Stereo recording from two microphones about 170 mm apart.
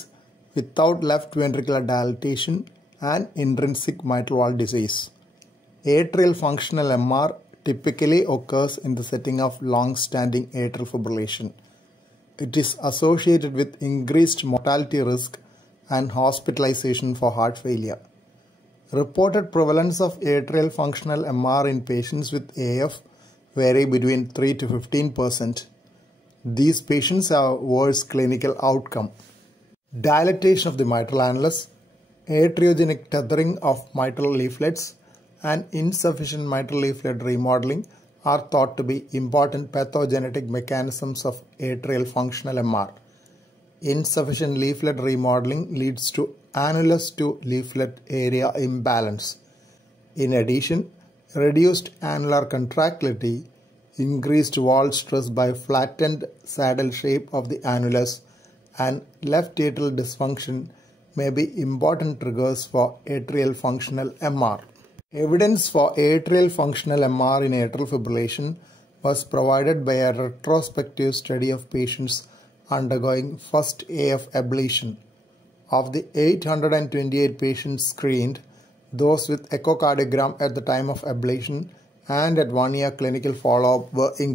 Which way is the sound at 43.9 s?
25° left (ahead or behind).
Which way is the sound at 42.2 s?
20° left (ahead or behind).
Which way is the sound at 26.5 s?
25° left (ahead or behind).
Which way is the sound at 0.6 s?
30° left (ahead or behind).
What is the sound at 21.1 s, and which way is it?
Speech, 20° left (ahead or behind).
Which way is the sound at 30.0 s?
15° left (ahead or behind).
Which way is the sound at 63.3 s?
20° left (ahead or behind).